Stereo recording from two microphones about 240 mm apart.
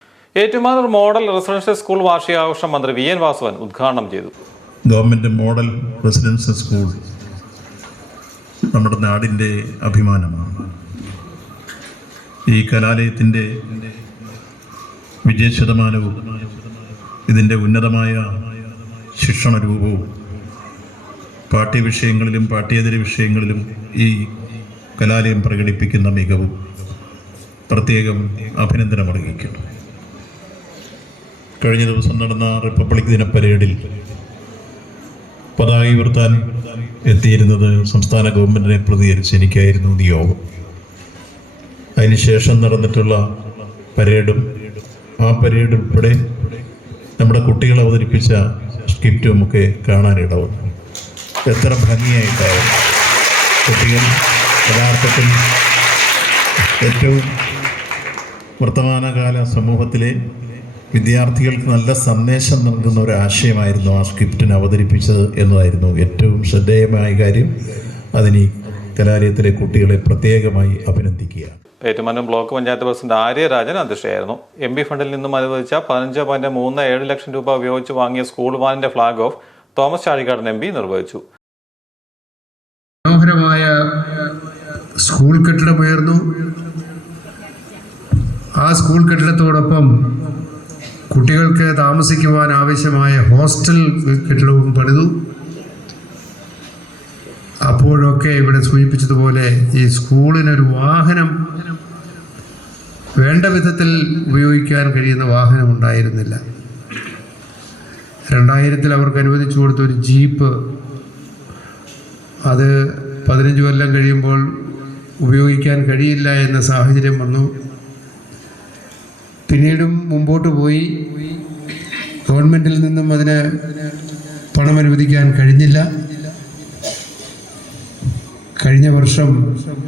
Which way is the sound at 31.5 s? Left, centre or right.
Left.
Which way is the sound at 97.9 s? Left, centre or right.
Left.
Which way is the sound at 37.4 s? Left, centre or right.
Left.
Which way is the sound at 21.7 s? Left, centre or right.
Left.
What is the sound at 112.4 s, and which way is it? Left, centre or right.
A man's voice, left.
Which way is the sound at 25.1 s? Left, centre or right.
Left.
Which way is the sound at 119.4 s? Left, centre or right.
Left.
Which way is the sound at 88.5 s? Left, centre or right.
Left.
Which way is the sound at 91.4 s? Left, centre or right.
Left.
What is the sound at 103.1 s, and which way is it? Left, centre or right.
A man's voice, left.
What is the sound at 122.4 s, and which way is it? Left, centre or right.
Speech, left.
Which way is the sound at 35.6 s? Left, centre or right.
Left.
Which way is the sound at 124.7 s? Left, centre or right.
Left.